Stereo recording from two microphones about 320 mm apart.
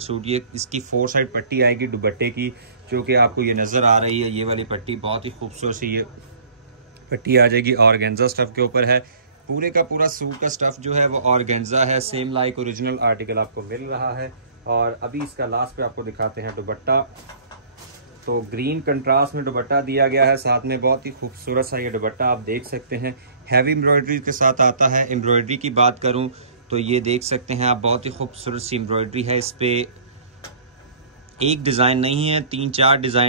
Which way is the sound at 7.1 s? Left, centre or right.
Right.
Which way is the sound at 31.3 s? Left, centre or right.
Centre.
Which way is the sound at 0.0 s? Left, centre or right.
Centre.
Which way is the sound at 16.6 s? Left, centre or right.
Right.